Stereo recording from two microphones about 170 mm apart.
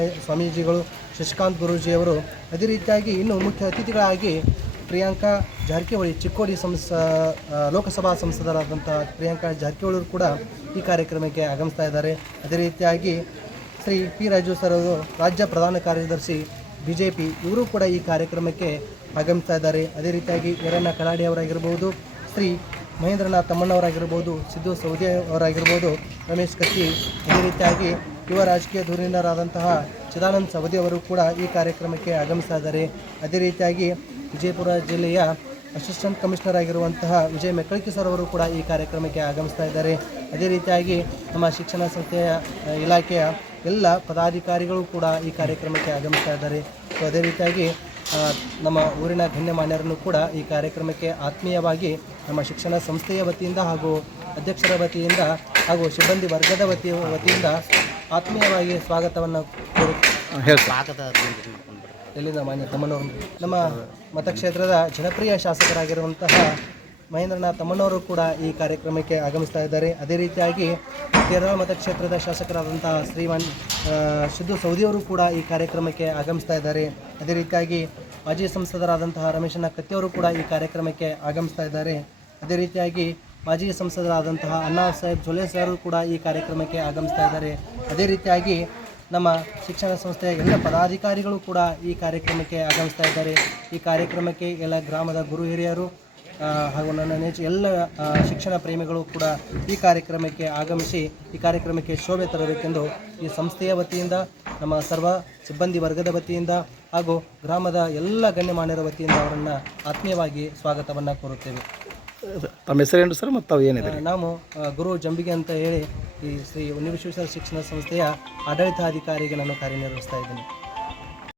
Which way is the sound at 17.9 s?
15° left (ahead or behind).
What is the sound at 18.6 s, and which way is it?
A man's voice, 40° left (ahead or behind).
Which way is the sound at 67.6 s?
15° left (ahead or behind).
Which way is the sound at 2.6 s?
40° left (ahead or behind).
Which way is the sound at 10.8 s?
45° left (ahead or behind).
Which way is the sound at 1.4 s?
15° left (ahead or behind).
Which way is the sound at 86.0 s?
40° left (ahead or behind).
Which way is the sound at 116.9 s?
40° left (ahead or behind).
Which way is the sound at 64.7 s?
40° left (ahead or behind).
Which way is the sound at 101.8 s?
40° left (ahead or behind).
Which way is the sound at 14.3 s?
15° left (ahead or behind).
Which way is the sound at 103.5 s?
40° left (ahead or behind).